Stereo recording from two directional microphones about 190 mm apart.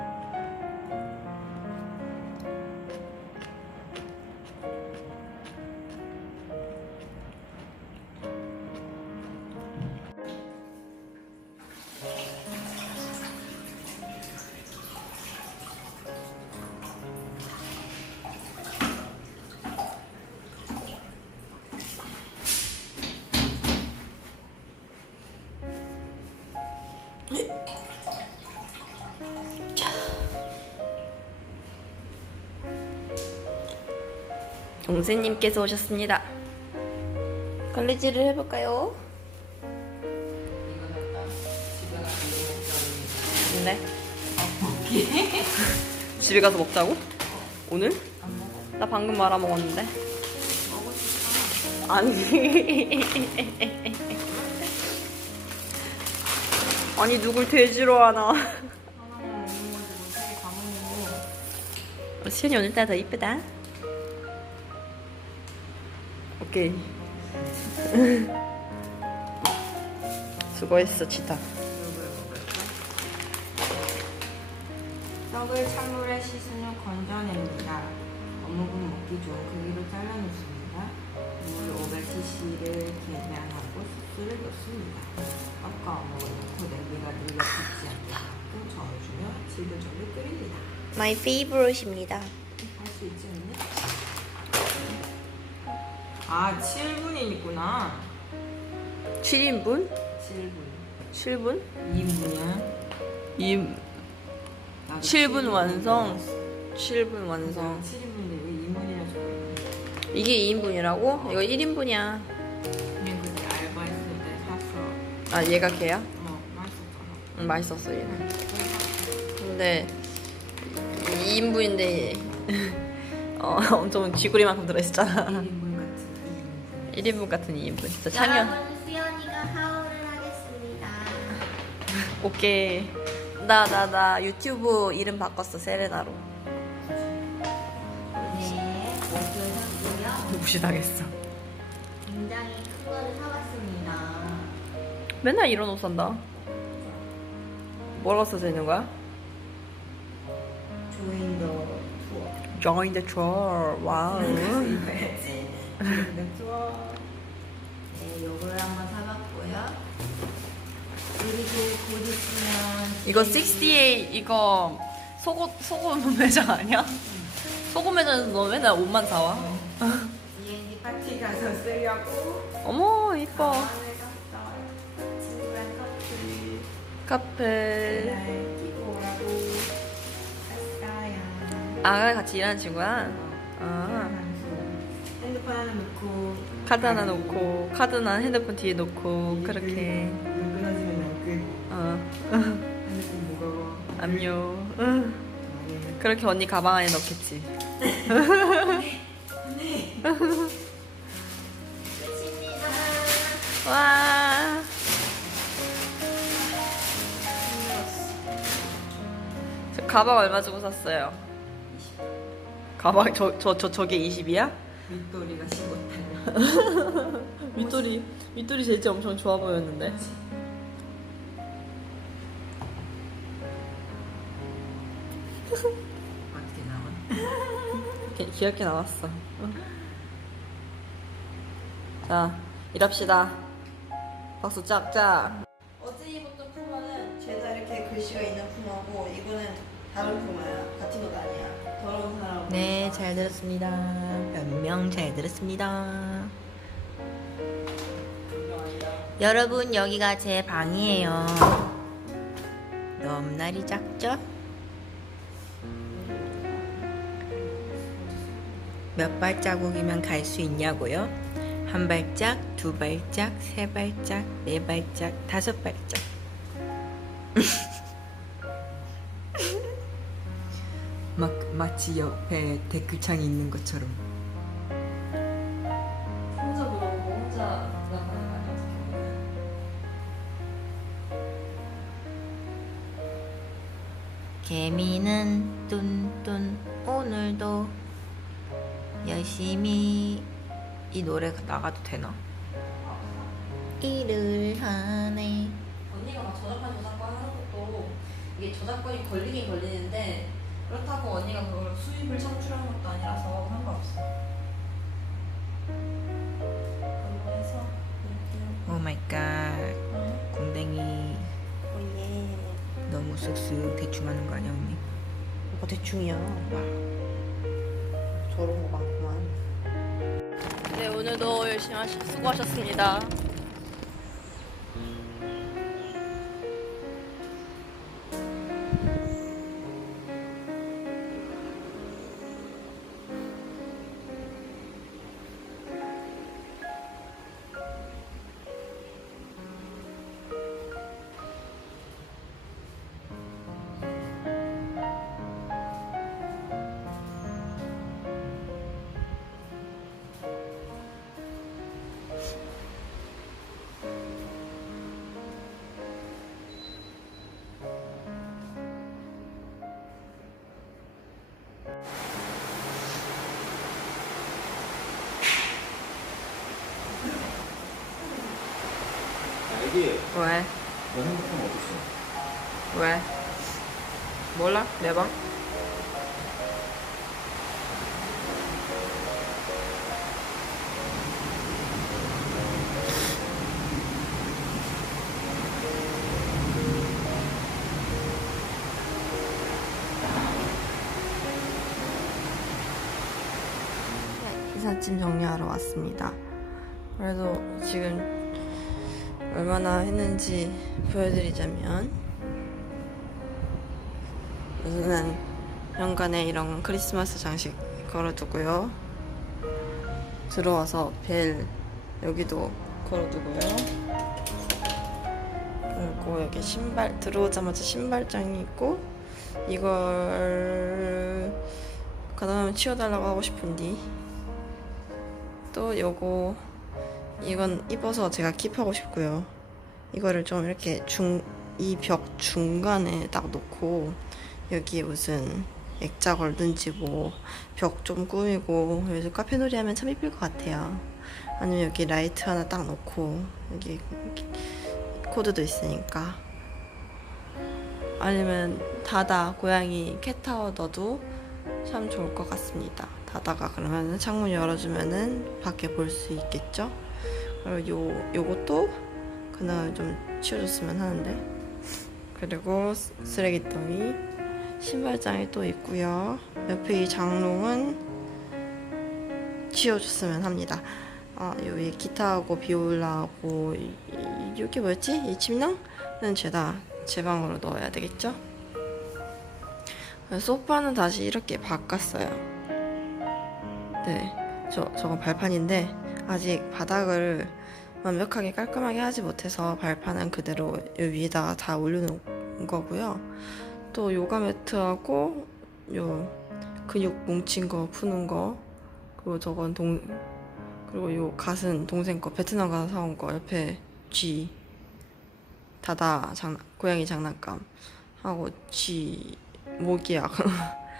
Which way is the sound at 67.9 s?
10° left (ahead or behind).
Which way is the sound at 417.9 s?
Centre (ahead or behind).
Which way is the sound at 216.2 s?
25° right (ahead or behind).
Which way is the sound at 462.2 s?
Centre (ahead or behind).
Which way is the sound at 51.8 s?
15° left (ahead or behind).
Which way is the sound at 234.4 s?
25° right (ahead or behind).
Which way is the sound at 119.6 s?
Centre (ahead or behind).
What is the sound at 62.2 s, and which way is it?
A woman's voice, 5° left (ahead or behind).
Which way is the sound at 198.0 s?
5° left (ahead or behind).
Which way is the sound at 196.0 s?
5° left (ahead or behind).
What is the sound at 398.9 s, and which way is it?
Music, 10° right (ahead or behind).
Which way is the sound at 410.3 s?
20° left (ahead or behind).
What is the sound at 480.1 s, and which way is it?
Speech, 5° left (ahead or behind).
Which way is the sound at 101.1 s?
15° left (ahead or behind).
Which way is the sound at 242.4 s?
5° right (ahead or behind).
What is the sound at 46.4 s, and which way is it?
A woman's voice, 5° left (ahead or behind).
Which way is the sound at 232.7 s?
25° right (ahead or behind).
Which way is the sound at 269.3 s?
10° right (ahead or behind).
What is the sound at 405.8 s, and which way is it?
A woman's voice, centre (ahead or behind).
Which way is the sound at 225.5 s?
25° right (ahead or behind).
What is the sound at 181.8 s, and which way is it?
A woman's voice, 5° left (ahead or behind).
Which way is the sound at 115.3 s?
Centre (ahead or behind).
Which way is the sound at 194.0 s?
5° left (ahead or behind).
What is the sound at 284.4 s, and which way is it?
Music, 5° right (ahead or behind).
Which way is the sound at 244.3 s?
10° right (ahead or behind).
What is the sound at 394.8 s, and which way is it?
Speech, 15° left (ahead or behind).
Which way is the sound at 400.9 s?
Centre (ahead or behind).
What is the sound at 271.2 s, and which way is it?
Speech, 20° right (ahead or behind).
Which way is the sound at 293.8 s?
15° right (ahead or behind).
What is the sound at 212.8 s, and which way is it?
Speech, 5° left (ahead or behind).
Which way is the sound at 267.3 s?
5° right (ahead or behind).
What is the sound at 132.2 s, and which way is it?
A woman's voice, centre (ahead or behind).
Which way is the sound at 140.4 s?
10° left (ahead or behind).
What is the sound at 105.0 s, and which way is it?
Speech, centre (ahead or behind).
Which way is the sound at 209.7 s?
5° left (ahead or behind).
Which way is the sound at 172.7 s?
5° left (ahead or behind).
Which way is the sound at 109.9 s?
Centre (ahead or behind).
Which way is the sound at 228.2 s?
25° right (ahead or behind).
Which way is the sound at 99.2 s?
15° left (ahead or behind).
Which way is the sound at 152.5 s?
10° left (ahead or behind).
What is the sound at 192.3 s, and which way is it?
A woman's voice, 5° left (ahead or behind).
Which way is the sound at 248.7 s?
Centre (ahead or behind).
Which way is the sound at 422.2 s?
Centre (ahead or behind).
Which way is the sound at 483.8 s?
10° left (ahead or behind).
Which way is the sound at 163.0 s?
15° left (ahead or behind).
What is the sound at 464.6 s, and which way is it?
Speech, 5° left (ahead or behind).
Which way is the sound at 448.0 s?
5° left (ahead or behind).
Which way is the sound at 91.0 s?
Centre (ahead or behind).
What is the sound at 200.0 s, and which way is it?
Speech, 5° left (ahead or behind).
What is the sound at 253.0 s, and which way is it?
A woman's voice, centre (ahead or behind).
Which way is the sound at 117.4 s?
5° left (ahead or behind).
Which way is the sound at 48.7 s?
10° left (ahead or behind).